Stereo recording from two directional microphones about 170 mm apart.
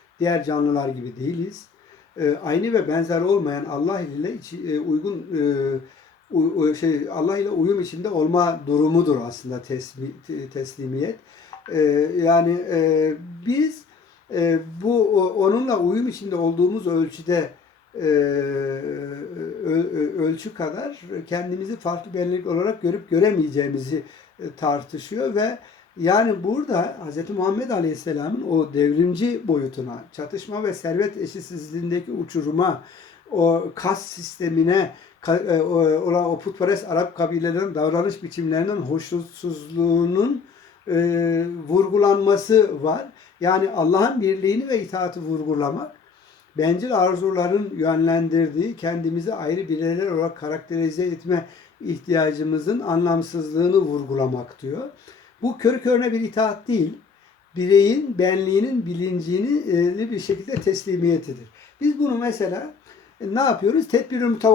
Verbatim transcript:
Diğer canlılar gibi değiliz. E, aynı ve benzer olmayan Allah ile e, uygun e, u, şey Allah ile uyum içinde olma durumudur aslında teslim, teslimiyet. E, yani e, biz e, bu onunla uyum içinde olduğumuz ölçüde e, ölçü kadar kendimizi farklı benlik olarak görüp göremeyeceğimizi e, tartışıyor ve yani burada Hz. Muhammed Aleyhisselam'ın o devrimci boyutuna, çatışma ve servet eşitsizliğindeki uçuruma, o kas sistemine, olan o putperest Arap kabilelerin davranış biçimlerinden hoşnutsuzluğunun e, vurgulanması var. Yani Allah'ın birliğini ve itaati vurgulamak, bencil arzuların yönlendirdiği kendimizi ayrı bireyler olarak karakterize etme ihtiyacımızın anlamsızlığını vurgulamak diyor. Bu körü körüne bir itaat değil, bireyin benliğinin bilincini bir şekilde teslimiyetidir. Biz bunu mesela ne yapıyoruz? Tedbir-i mütevazi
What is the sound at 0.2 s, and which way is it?
Speech, 20° left (ahead or behind).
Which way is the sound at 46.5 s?
20° left (ahead or behind).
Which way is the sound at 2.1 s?
20° left (ahead or behind).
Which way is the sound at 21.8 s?
25° left (ahead or behind).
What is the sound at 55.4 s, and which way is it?
A man's voice, 20° left (ahead or behind).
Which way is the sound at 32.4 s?
25° left (ahead or behind).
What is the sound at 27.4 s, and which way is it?
Speech, 20° left (ahead or behind).